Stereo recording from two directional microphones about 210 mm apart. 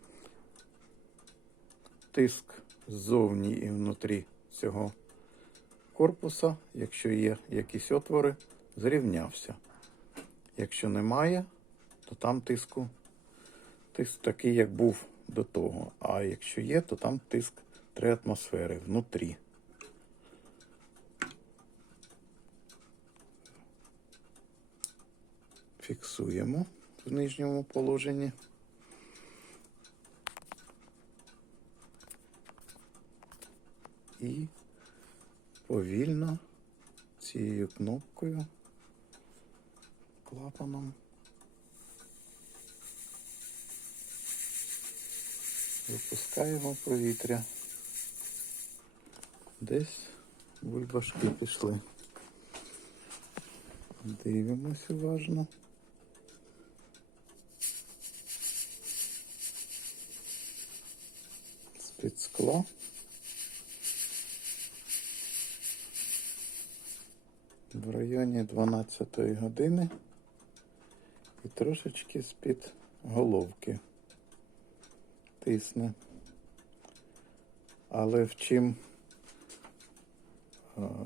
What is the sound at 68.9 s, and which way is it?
Speech, 10° left (ahead or behind).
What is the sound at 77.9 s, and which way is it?
Speech, 10° left (ahead or behind).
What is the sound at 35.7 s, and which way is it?
Speech, centre (ahead or behind).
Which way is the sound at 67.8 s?
10° left (ahead or behind).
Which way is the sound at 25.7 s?
Centre (ahead or behind).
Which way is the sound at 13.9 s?
5° left (ahead or behind).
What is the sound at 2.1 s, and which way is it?
Speech, 10° left (ahead or behind).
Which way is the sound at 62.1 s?
45° left (ahead or behind).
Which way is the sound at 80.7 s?
15° left (ahead or behind).